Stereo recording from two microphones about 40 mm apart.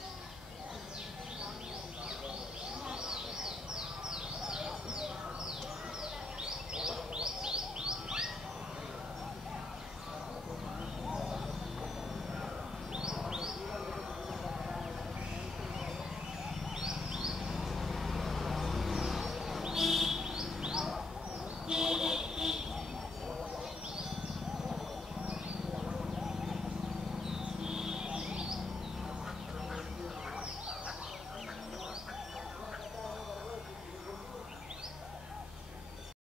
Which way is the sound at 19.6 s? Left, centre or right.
Centre.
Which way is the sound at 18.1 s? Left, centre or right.
Centre.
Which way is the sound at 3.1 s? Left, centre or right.
Centre.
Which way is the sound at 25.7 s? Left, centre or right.
Centre.